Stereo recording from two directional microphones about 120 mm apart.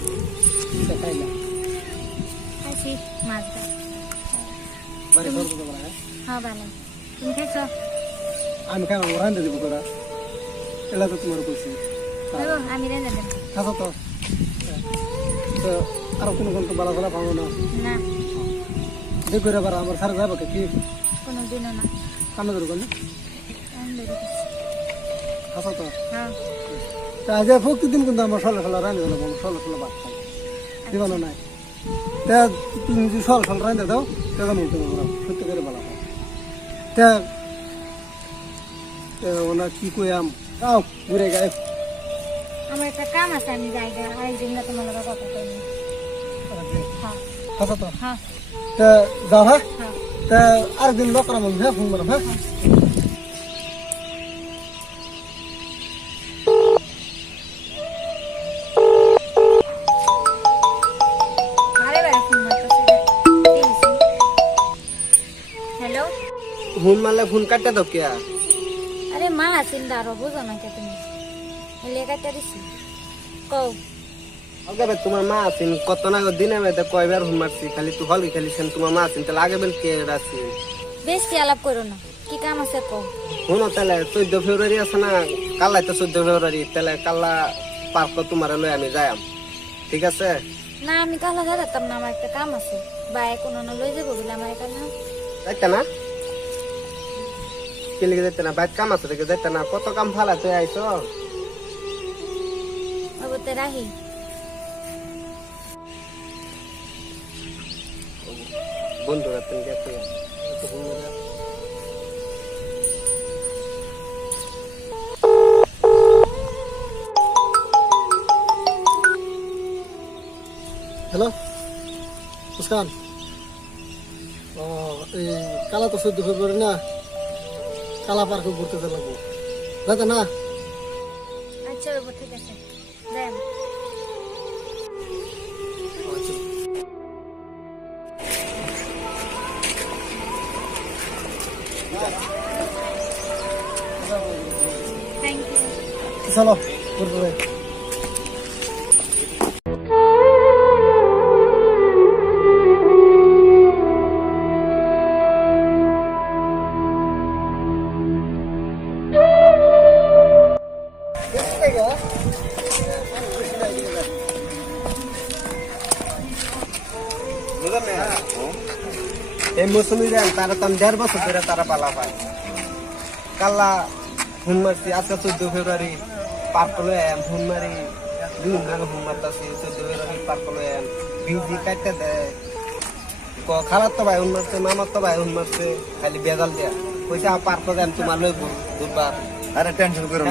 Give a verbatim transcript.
আমি কেন রান্ধে দেবো তোরা এলা তো তোমার কইছি আমি রান্ধে দেব থাকো তো তো আর কোনো কোন তো বালা বালা পাবো না না দেখো রে বারা আমার সারা যাবে কি কোনো দিন না কাম ধরো কোন আনলে থাকো তো হ্যাঁ তা আজ প্রতিদিন কিন্তু আমার সকালে সকালে রান্ধে দেব সকালে সকালে ভাত খাই দিবানো নাই তা তুমি যদি সকালে সকালে রান্ধে দাও তাহলে মন তোমার সত্যি করে ভালো হয় তা ওনা কি কইয়াম আও ঘুরে গায় আমার একটা কাম আছে আমি যাই গা আই দিনটা তোমার লগে কথা কইনি হ্যাঁ কথা তো হ্যাঁ তা যাও হ্যাঁ তা আর দিন লোক রাম হ্যাঁ ফোন করব হ্যাঁ আরে বারে ফোন মারতেছে হ্যালো ফোন মারলে ফোন কাটতে দাও কিয়া अरे माँ सिंदार बुझो ना क्या तुम्हें लेकर क्या दिसी को अगर बे तुम्हार माँ सिन कतना को दिन में तो कोई बार हुमर सी खाली तू हल खाली सन तुम्हार माँ सिन तो लागे बिल के रासी बेस क्या लाभ करो ना कि काम है को होना तले तो दो फरवरी असना काला तो दो फरवरी तले काला पार्क को तुम्हारे लोग हमें जायम ठीक है से ना हमें काला जाता तब ना हमारे काम है बाय को ना लोग जब बोला हमारे काम ना देखते ना কেলে যেতে না বাইক কাম আছে দেখে যেতে না কত কাম ফালাতে আইছো অবতে রাহি বন্ধুরা তুমি গেছে তো বন্ধুরা হ্যালো মুস্কান ও এই কালা তো চোদ্দ ফেব্রুয়ারি না কালা পার্কে ঘুরতে লাগবো যাতে না আচ্ছা ঠিক আছে যাই আচ্ছা থ্যাংক ইউ চলো ঘুরতে যাই এই মৌসুমি যান তারা তো দেড় বছর ধরে তারা পালা পায় কালা ফোন মারছি আজকে চোদ্দ ফেব্রুয়ারি পার্ক লয়ে আম ফোন মারি দুই ভাগে ফোন মারতাছি চোদ্দ ফেব্রুয়ারি পার্ক লয়ে আম বিজি কাটতে দেয় খালার তো ভাই ফোন মারছে মামার তো ভাই ফোন মারছে খালি বেজাল দেয়া পয়সা পার্ক যাম তোমার লই বুধবার আরে টেনশন করো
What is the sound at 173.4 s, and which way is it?
Speech, 25° right (ahead or behind).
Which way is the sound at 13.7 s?
Centre (ahead or behind).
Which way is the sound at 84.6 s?
15° right (ahead or behind).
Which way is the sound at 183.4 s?
35° right (ahead or behind).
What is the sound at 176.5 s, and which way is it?
Speech, 15° right (ahead or behind).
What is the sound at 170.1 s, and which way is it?
Speech, 20° right (ahead or behind).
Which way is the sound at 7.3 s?
25° right (ahead or behind).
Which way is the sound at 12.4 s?
10° right (ahead or behind).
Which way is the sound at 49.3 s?
25° left (ahead or behind).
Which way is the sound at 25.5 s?
Centre (ahead or behind).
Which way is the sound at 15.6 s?
Centre (ahead or behind).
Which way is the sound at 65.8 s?
Centre (ahead or behind).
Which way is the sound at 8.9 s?
Centre (ahead or behind).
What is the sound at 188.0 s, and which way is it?
Speech, 35° right (ahead or behind).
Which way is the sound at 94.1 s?
10° right (ahead or behind).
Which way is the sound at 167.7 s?
5° right (ahead or behind).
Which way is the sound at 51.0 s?
5° left (ahead or behind).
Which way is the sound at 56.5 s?
Centre (ahead or behind).